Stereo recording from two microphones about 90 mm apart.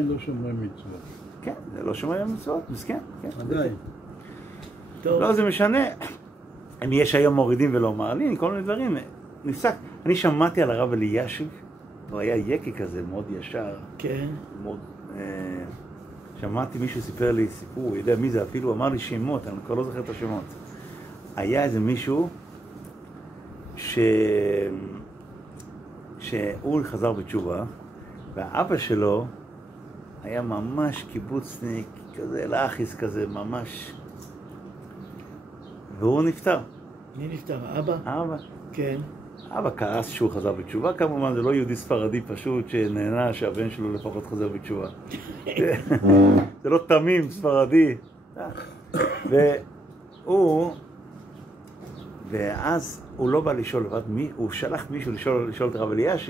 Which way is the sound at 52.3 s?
30° left (ahead or behind).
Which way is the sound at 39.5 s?
20° left (ahead or behind).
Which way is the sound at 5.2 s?
25° left (ahead or behind).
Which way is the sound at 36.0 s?
30° left (ahead or behind).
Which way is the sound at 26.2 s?
25° left (ahead or behind).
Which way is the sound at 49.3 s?
35° left (ahead or behind).